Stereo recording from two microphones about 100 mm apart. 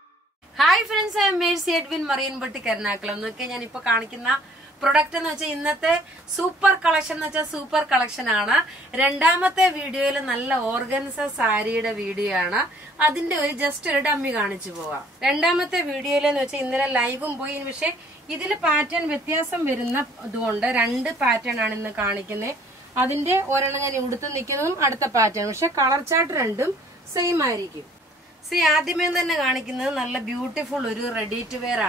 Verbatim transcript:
Hi friends, I M Mercy Edwin, മറിയൻപട്ടി, Ernakulam. എന്നൊക്കെ ഞാൻ ഇപ്പൊ കാണിക്കുന്ന പ്രൊഡക്റ്റ് എന്ന് വെച്ചാൽ ഇന്നത്തെ സൂപ്പർ കളക്ഷൻ എന്ന് വെച്ചാൽ സൂപ്പർ കളക്ഷൻ ആണ്. രണ്ടാമത്തെ വീഡിയോയിൽ നല്ല ഓർഗൻസ സാരിയുടെ വീഡിയോ ആണ്. അതിന്റെ ഒരു ജസ്റ്റ് ഒരു ഡമ്മി കാണിച്ചു പോവാം. രണ്ടാമത്തെ വീഡിയോയിൽ എന്ന് വെച്ചാൽ ഇന്നലെ ലൈവും പോയി. പക്ഷെ ഇതിൽ പാറ്റേൺ വ്യത്യാസം വരുന്ന ഇതുകൊണ്ട് രണ്ട് പാറ്റേൺ ആണ് ഇന്ന് കാണിക്കുന്നത്. അതിന്റെ ഒരെണ്ണം ഞാൻ ഇവിടുത്തെ നിൽക്കുന്നതും അടുത്ത പാറ്റേൺ, പക്ഷെ കളർ ചാർട്ട് രണ്ടും സെയിം ആയിരിക്കും. സി ആദ്യമേ തന്നെ കാണിക്കുന്നത് നല്ല ബ്യൂട്ടിഫുൾ ഒരു റെഡി ടു വെയർ ആണ്.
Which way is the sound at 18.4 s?
10° right (ahead or behind).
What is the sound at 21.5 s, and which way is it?
A woman's voice, 20° right (ahead or behind).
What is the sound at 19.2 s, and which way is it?
A woman's voice, 25° right (ahead or behind).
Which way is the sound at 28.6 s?
Centre (ahead or behind).